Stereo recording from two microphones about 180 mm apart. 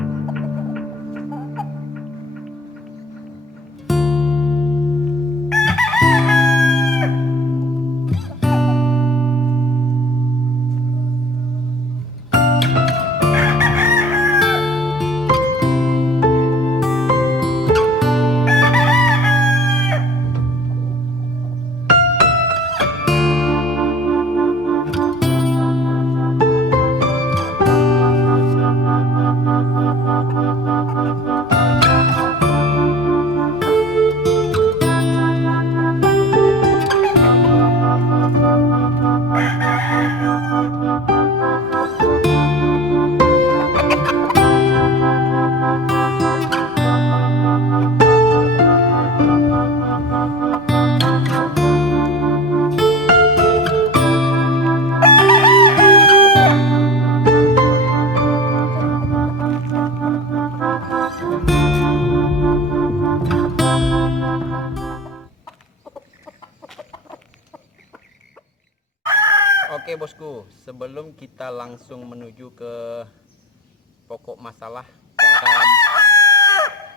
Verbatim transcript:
Oke bosku, sebelum kita langsung menuju ke pokok masalah cara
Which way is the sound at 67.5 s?
5° left (ahead or behind).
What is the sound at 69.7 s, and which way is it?
A man's voice, centre (ahead or behind).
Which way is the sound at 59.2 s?
Centre (ahead or behind).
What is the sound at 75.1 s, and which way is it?
Chicken, 20° left (ahead or behind).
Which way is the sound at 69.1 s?
20° right (ahead or behind).